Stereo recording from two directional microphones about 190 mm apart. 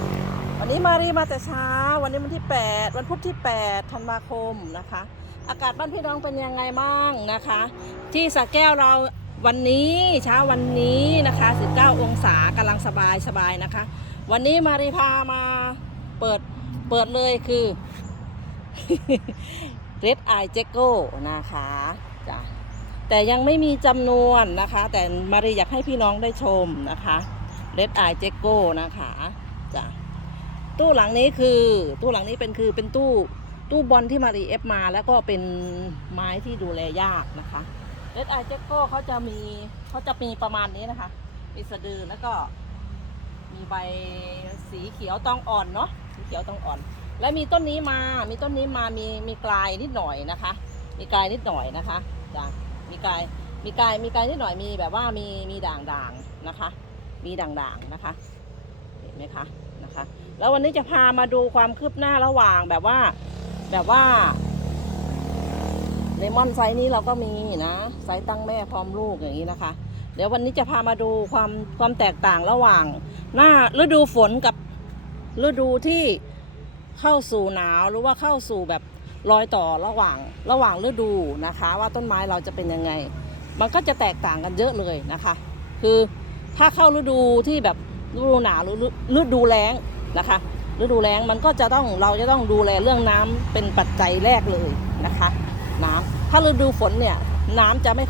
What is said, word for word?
วันนี้มารีมาแต่เช้าวันนี้วันที่แปดวันพุธที่แปดธันวาคมนะคะอากาศบ้านพี่น้องเป็นยังไงบ้างนะคะที่สระแก้วเราวันนี้เช้าวันนี้นะคะสิบเก้าองศากำลังสบายสบายนะคะวันนี้มารีพามาเปิดเปิดเลยคือ Red Eye Gecko นะคะจ้ะแต่ยังไม่มีจำนวนนะคะแต่มารีอยากให้พี่น้องได้ชมนะคะ Red Eye Gecko นะคะจ้ะตู้หลังนี้คือตู้หลังนี้เป็นคือเป็นตู้ตู้บอลที่มารีเอฟมาแล้วก็เป็นไม้ที่ดูแลยากนะคะ Red Eye Gecko เขาจะมีเขาจะมีประมาณนี้นะคะมีสะดือแล้วก็มีใบสีเขียวตองอ่อนเนาะสีเขียวตองอ่อนและมีต้นนี้มามีต้นนี้มามีมีกลายนิดหน่อยนะคะมีกลายนิดหน่อยนะคะจ้ะมีกลายมีกลายมีกลายนิดหน่อยมีแบบว่ามีมีด่างๆนะคะมีด่างๆนะคะเห็นไหมคะนะคะแล้ววันนี้จะพามาดูความคืบหน้าระหว่างแบบว่าแบบว่าเลมอนไซส์นี้เราก็มีนะไซส์ตั้งแม่พร้อมลูกอย่างนี้นะคะเดี๋ยววันนี้จะพามาดูความความแตกต่างระหว่างหน้าฤดูฝนกับฤดูที่เข้าสู่หนาวหรือว่าเข้าสู่แบบรอยต่อระหว่างระหว่างฤดูนะคะว่าต้นไม้เราจะเป็นยังไงมันก็จะแตกต่างกันเยอะเลยนะคะคือถ้าเข้าฤดูที่แบบฤดูหนาวหรือฤดูแล้งนะคะฤดูแล้งมันก็จะต้องเราจะต้องดูแลเรื่องน้ำเป็นปัจจัยแรกเลยนะคะน้ำถ้าฤดูฝนเนี่ยน้ำจะไม่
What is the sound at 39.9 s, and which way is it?
Speech, 25° left (ahead or behind).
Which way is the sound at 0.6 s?
15° left (ahead or behind).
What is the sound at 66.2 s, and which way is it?
Speech, 20° left (ahead or behind).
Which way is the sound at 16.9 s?
30° left (ahead or behind).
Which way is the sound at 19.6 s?
30° left (ahead or behind).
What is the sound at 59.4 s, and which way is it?
Speech, 25° left (ahead or behind).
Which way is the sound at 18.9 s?
30° left (ahead or behind).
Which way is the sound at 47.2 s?
25° left (ahead or behind).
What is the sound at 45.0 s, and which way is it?
Speech, 20° left (ahead or behind).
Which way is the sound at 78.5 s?
25° left (ahead or behind).